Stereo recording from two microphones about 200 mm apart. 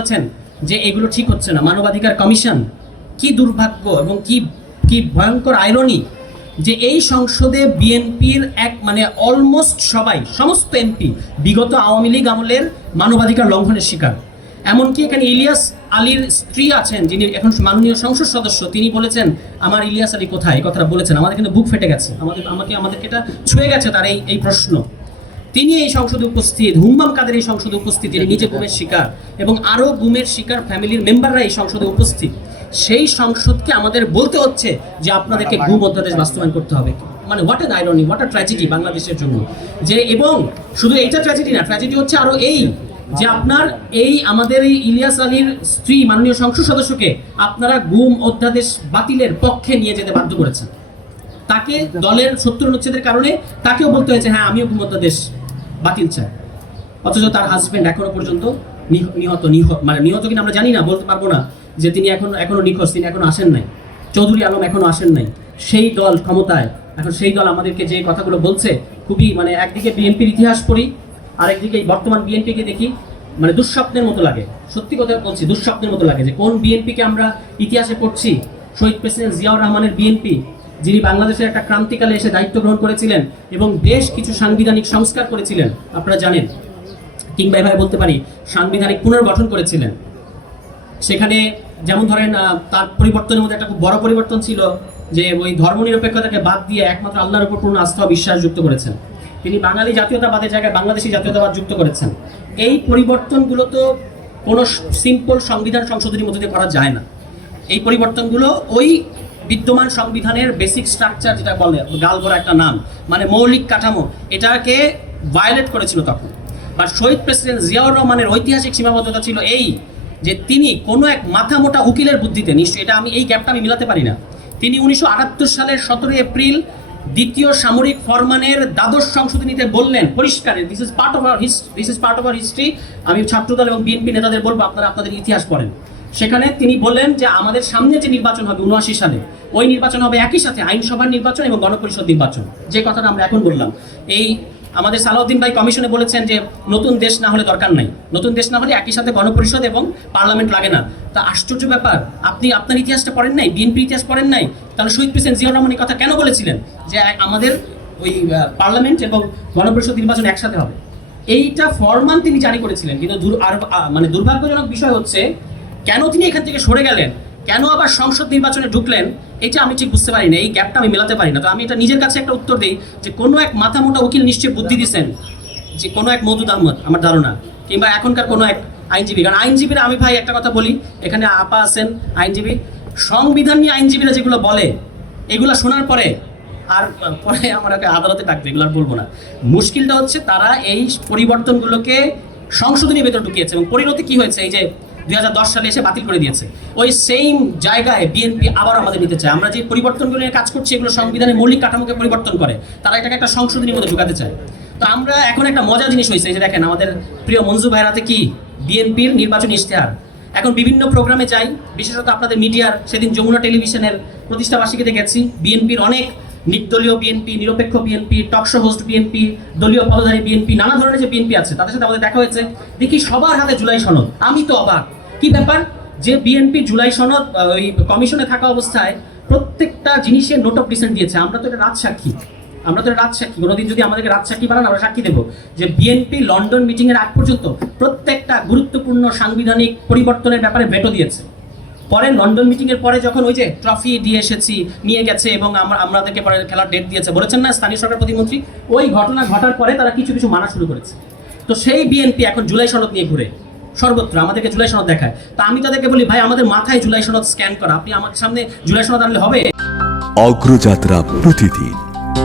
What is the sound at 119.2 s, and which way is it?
Speech, 55° left (ahead or behind).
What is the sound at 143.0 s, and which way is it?
A man's voice, 55° left (ahead or behind).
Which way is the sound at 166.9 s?
55° left (ahead or behind).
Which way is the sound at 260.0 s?
Centre (ahead or behind).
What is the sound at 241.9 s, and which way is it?
A man's voice, 55° left (ahead or behind).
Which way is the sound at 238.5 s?
55° left (ahead or behind).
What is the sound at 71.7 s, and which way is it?
Speech, 55° left (ahead or behind).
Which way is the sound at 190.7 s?
55° left (ahead or behind).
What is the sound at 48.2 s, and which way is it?
Speech, 55° left (ahead or behind).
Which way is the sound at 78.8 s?
55° left (ahead or behind).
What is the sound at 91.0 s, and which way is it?
Speech, 55° left (ahead or behind).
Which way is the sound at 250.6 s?
60° left (ahead or behind).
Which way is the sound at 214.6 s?
55° left (ahead or behind).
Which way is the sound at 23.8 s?
55° left (ahead or behind).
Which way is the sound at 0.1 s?
60° left (ahead or behind).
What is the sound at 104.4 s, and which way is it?
A man's voice, 55° left (ahead or behind).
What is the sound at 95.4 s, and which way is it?
A man's voice, 55° left (ahead or behind).